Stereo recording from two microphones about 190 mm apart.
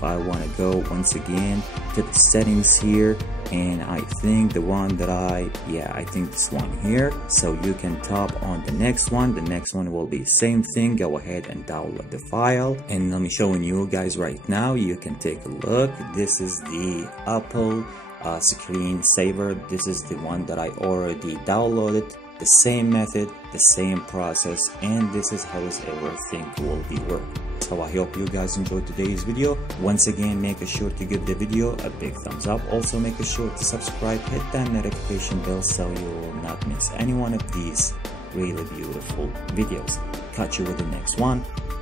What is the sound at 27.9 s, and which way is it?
Speech, 20° left (ahead or behind).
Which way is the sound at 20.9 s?
20° left (ahead or behind).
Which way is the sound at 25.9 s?
Centre (ahead or behind).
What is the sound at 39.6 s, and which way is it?
Speech, 5° left (ahead or behind).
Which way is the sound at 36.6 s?
5° left (ahead or behind).